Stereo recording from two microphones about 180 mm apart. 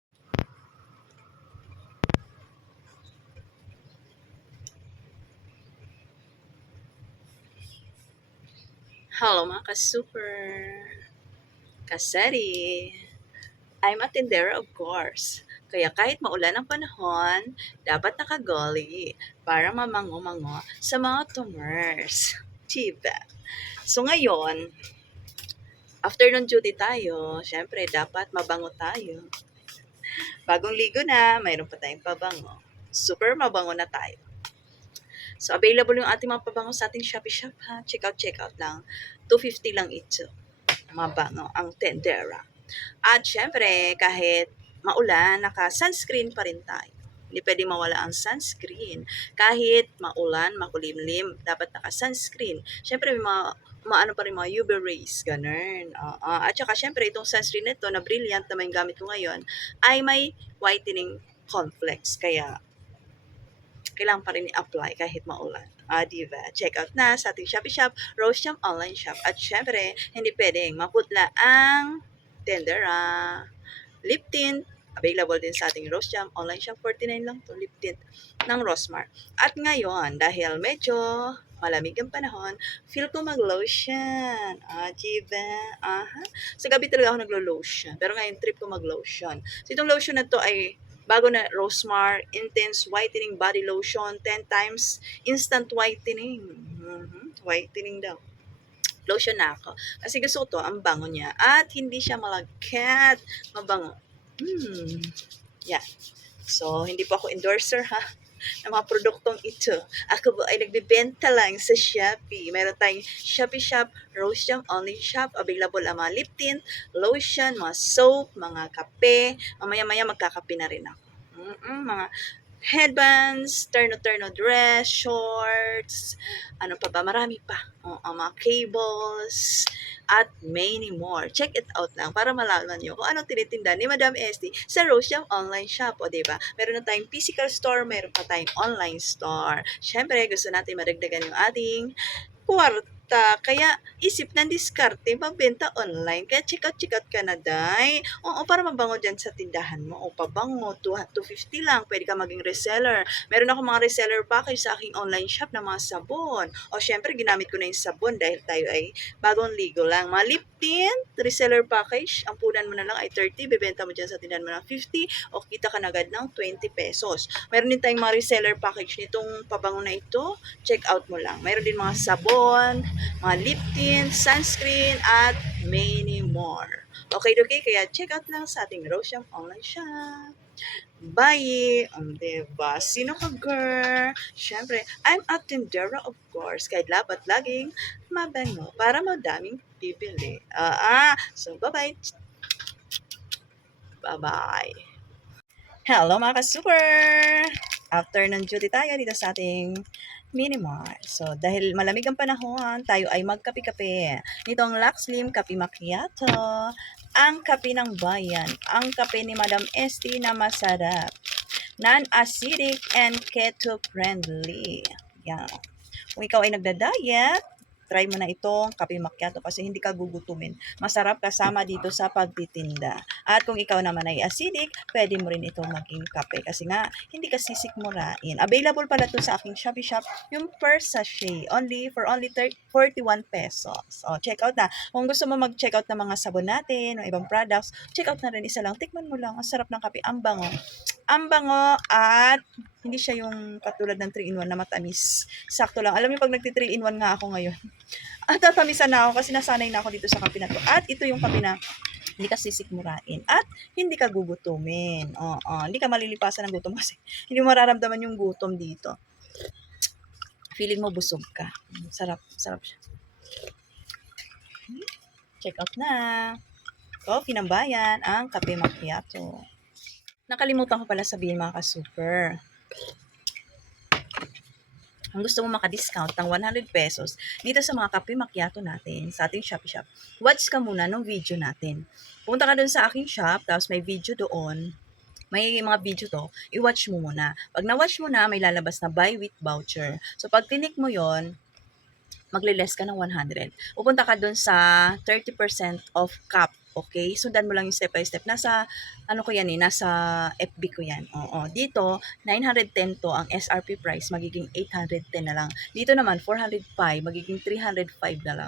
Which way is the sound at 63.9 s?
15° left (ahead or behind).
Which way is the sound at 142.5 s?
15° left (ahead or behind).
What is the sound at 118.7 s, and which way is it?
Speech, 15° left (ahead or behind).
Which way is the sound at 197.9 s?
15° left (ahead or behind).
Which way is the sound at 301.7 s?
20° left (ahead or behind).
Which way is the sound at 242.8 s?
20° left (ahead or behind).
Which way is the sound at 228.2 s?
45° right (ahead or behind).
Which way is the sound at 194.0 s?
20° left (ahead or behind).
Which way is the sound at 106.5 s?
15° left (ahead or behind).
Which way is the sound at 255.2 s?
15° left (ahead or behind).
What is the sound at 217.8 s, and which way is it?
Speech, 10° left (ahead or behind).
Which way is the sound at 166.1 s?
15° left (ahead or behind).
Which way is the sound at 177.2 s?
15° left (ahead or behind).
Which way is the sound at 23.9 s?
10° left (ahead or behind).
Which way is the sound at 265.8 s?
20° left (ahead or behind).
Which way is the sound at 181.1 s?
15° left (ahead or behind).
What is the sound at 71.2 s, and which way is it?
Speech, 15° left (ahead or behind).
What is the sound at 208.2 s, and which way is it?
Speech, 5° left (ahead or behind).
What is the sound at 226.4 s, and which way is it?
Speech, 15° left (ahead or behind).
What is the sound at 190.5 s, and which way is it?
Speech, 15° left (ahead or behind).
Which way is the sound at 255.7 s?
35° right (ahead or behind).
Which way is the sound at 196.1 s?
40° right (ahead or behind).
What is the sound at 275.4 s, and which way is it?
Speech, 15° left (ahead or behind).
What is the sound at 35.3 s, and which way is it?
Speech, 15° left (ahead or behind).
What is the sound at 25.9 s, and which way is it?
Speech, 15° left (ahead or behind).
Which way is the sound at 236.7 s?
40° right (ahead or behind).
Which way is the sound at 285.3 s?
15° left (ahead or behind).